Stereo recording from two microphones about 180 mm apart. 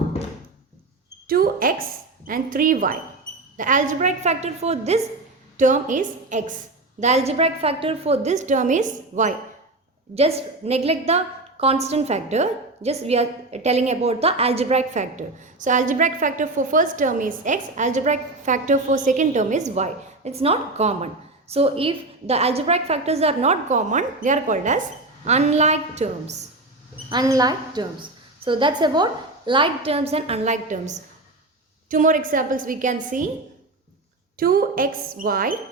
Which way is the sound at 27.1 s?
20° right (ahead or behind).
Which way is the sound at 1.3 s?
55° right (ahead or behind).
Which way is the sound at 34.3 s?
55° right (ahead or behind).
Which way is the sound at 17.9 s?
45° right (ahead or behind).